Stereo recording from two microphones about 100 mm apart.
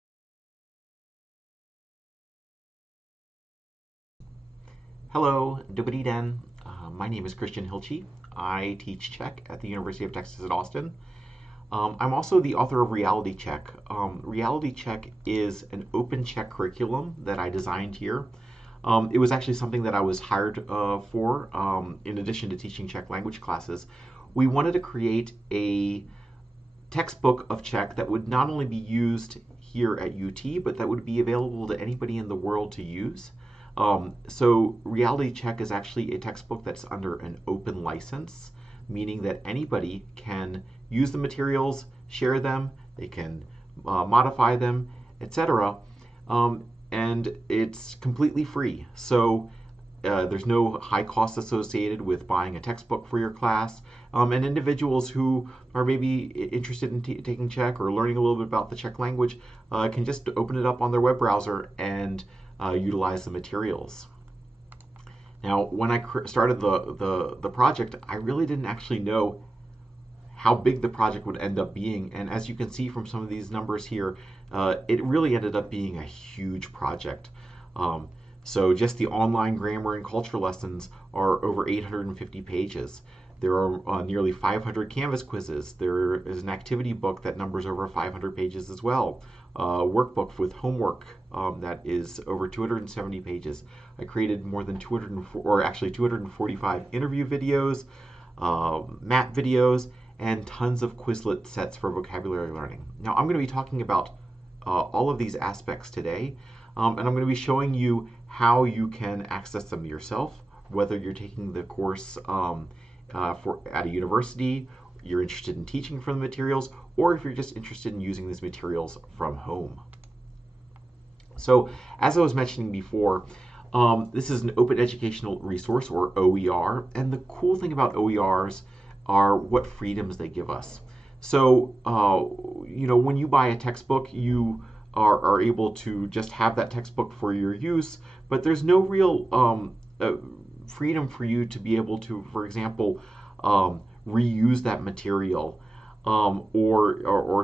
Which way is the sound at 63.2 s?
5° left (ahead or behind).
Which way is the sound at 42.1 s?
5° left (ahead or behind).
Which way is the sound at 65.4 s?
5° left (ahead or behind).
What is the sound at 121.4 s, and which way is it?
Speech, 5° left (ahead or behind).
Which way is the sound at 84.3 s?
5° left (ahead or behind).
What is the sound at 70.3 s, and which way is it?
Speech, 5° left (ahead or behind).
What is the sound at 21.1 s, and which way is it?
Speech, centre (ahead or behind).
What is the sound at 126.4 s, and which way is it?
Speech, 5° left (ahead or behind).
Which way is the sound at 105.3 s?
5° left (ahead or behind).